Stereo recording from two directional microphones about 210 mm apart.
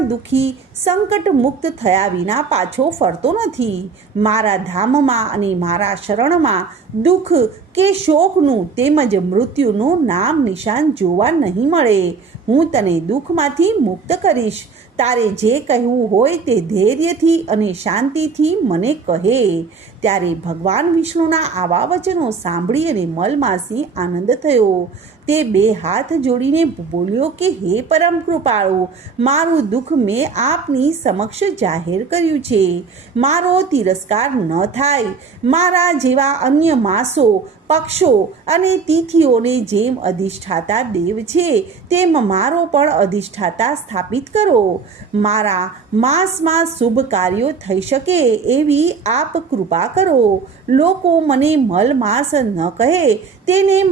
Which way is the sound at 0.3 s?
30° right (ahead or behind).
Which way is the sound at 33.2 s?
30° right (ahead or behind).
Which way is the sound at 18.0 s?
30° right (ahead or behind).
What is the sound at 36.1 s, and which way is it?
A woman's voice, 30° right (ahead or behind).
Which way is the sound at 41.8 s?
30° right (ahead or behind).